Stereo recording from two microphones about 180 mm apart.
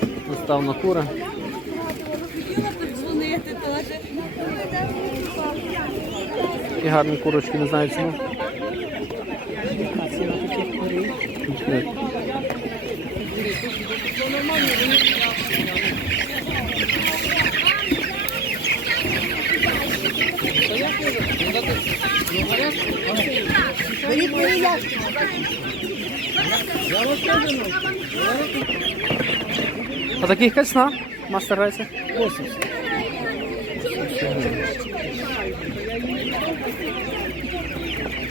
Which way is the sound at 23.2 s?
80° left.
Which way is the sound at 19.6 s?
65° left (ahead or behind).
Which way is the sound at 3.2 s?
80° left.